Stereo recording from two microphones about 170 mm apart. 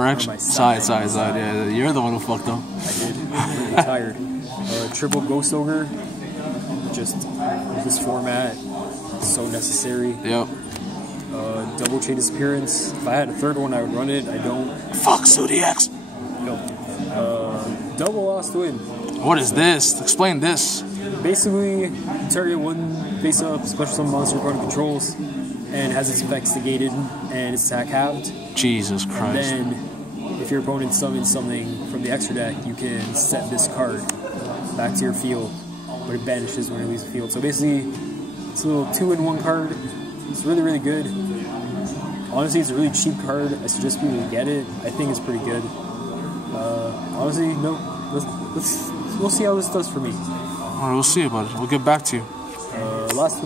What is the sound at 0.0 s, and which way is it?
Speech, centre (ahead or behind).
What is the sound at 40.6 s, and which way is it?
Speech, 15° right (ahead or behind).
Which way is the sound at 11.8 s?
15° right (ahead or behind).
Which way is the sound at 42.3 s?
20° right (ahead or behind).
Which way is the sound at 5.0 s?
10° right (ahead or behind).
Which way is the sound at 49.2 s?
20° right (ahead or behind).